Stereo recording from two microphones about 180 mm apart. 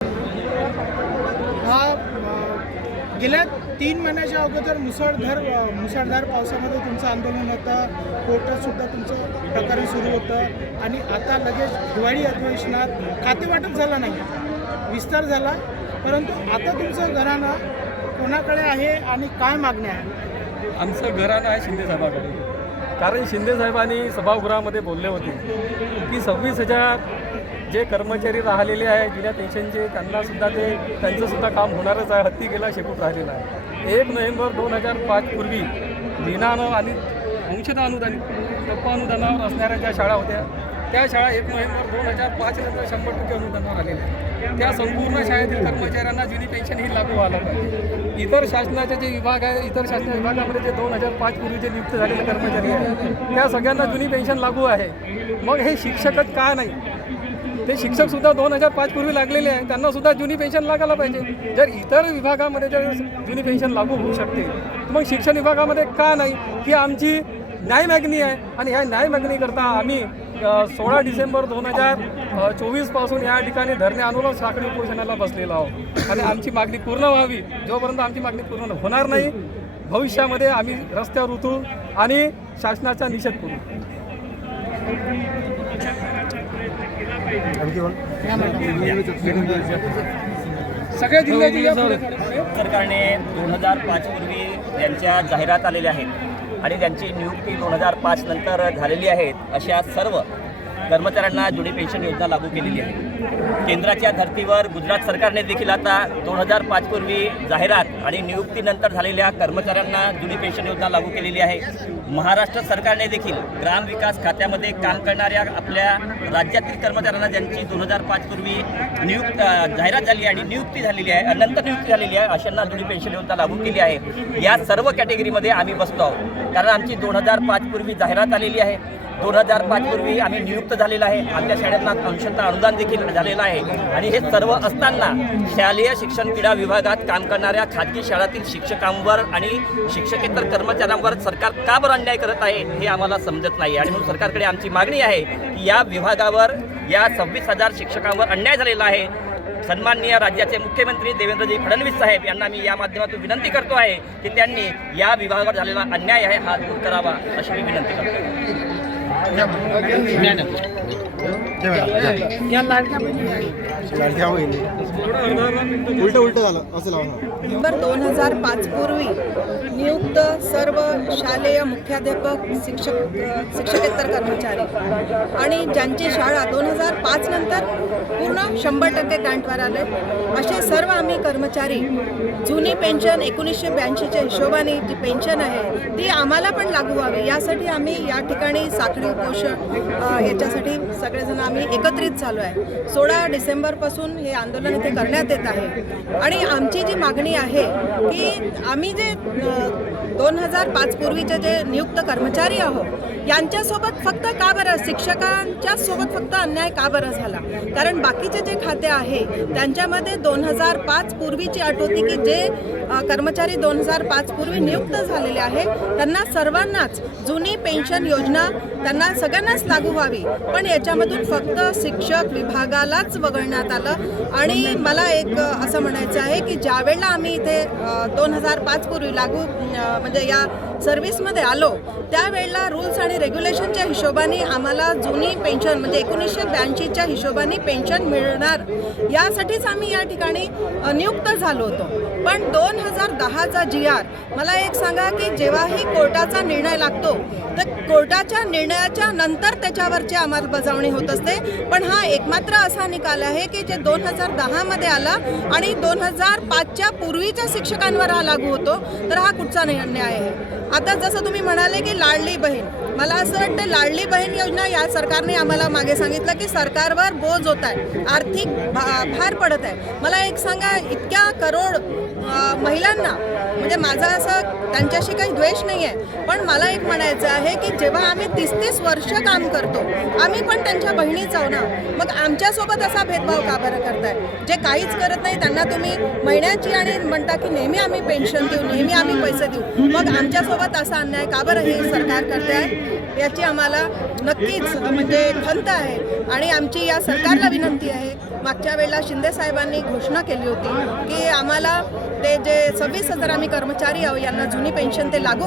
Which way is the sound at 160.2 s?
35° left (ahead or behind).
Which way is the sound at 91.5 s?
45° right (ahead or behind).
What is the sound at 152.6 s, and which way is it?
Speech, 15° right (ahead or behind).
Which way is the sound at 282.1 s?
Centre (ahead or behind).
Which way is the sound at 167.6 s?
5° right (ahead or behind).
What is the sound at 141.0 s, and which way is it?
Speech, centre (ahead or behind).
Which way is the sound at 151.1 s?
65° right (ahead or behind).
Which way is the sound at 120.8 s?
80° left.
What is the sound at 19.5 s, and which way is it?
Speech, 20° right (ahead or behind).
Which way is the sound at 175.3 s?
5° right (ahead or behind).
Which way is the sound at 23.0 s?
15° left (ahead or behind).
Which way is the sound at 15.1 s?
70° right (ahead or behind).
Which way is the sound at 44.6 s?
70° left (ahead or behind).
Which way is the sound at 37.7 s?
60° right (ahead or behind).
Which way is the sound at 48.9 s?
25° left (ahead or behind).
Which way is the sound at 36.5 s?
5° right (ahead or behind).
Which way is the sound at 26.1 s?
35° left (ahead or behind).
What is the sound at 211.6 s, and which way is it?
Speech, 10° right (ahead or behind).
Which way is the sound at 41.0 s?
45° left (ahead or behind).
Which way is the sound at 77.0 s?
25° left (ahead or behind).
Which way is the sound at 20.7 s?
70° left (ahead or behind).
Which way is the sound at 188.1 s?
5° right (ahead or behind).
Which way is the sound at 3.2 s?
65° right (ahead or behind).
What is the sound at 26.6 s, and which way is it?
Speech, 15° left (ahead or behind).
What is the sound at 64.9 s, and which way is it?
A man's voice, 20° left (ahead or behind).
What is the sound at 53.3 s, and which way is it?
A man's voice, 15° left (ahead or behind).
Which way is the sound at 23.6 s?
10° left (ahead or behind).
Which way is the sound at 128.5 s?
5° left (ahead or behind).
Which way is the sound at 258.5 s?
5° right (ahead or behind).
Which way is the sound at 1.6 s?
65° right (ahead or behind).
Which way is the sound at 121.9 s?
40° left (ahead or behind).